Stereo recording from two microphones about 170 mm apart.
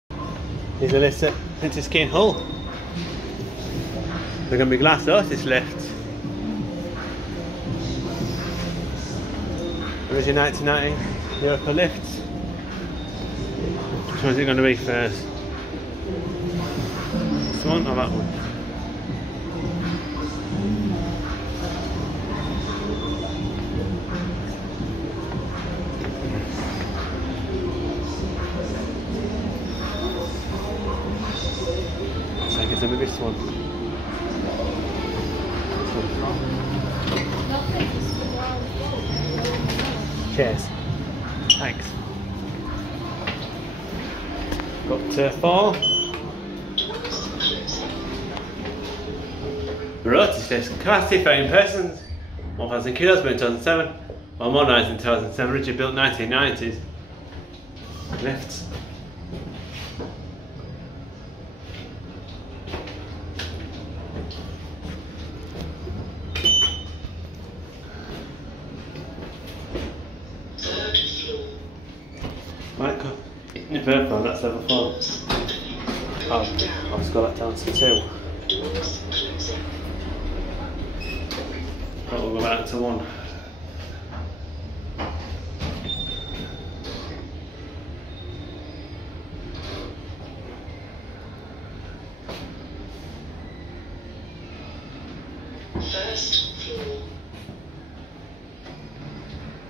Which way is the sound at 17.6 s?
5° left (ahead or behind).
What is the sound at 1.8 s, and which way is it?
Speech, 5° right (ahead or behind).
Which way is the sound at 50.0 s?
Centre (ahead or behind).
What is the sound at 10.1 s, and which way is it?
A man's voice, 20° left (ahead or behind).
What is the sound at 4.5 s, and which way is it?
A man's voice, 15° left (ahead or behind).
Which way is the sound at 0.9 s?
15° right (ahead or behind).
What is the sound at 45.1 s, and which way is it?
A man's voice, 5° left (ahead or behind).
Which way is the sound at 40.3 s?
15° left (ahead or behind).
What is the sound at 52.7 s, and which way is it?
A man's voice, 5° left (ahead or behind).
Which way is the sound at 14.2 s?
5° left (ahead or behind).